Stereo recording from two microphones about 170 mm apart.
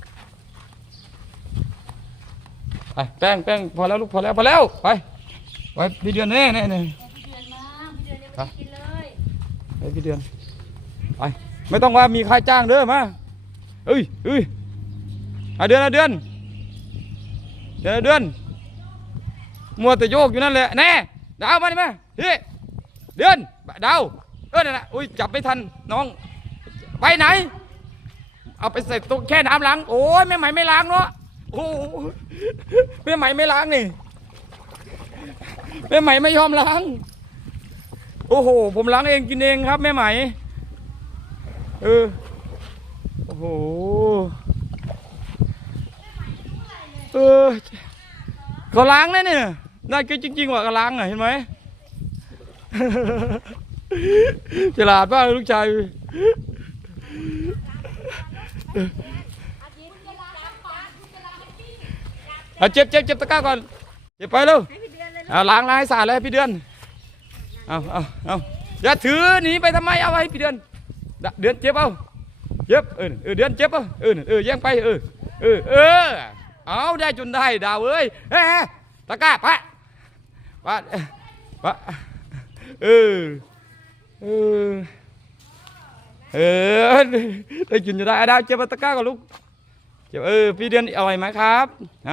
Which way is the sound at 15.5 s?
Centre (ahead or behind).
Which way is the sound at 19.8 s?
Centre (ahead or behind).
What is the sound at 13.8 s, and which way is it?
Speech, centre (ahead or behind).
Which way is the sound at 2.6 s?
Centre (ahead or behind).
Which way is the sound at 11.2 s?
15° right (ahead or behind).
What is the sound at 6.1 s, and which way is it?
Speech, 5° right (ahead or behind).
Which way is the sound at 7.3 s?
20° left (ahead or behind).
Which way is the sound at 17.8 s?
5° left (ahead or behind).